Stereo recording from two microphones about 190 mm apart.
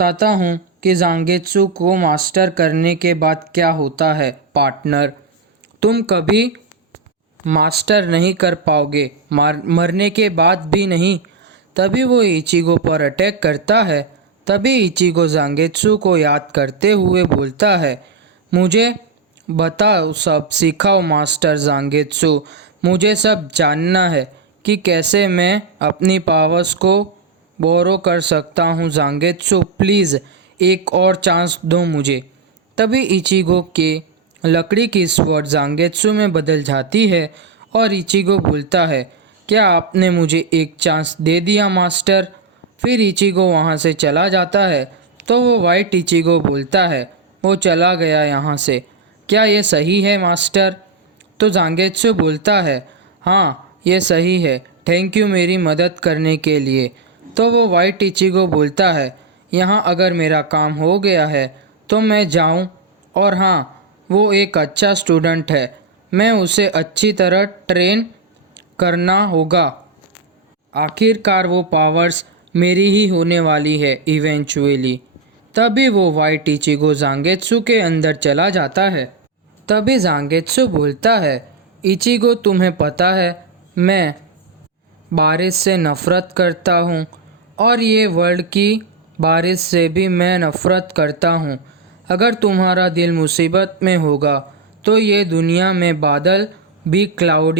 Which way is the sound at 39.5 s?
65° right (ahead or behind).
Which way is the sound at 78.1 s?
70° right (ahead or behind).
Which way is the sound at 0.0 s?
55° right (ahead or behind).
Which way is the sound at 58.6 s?
65° right (ahead or behind).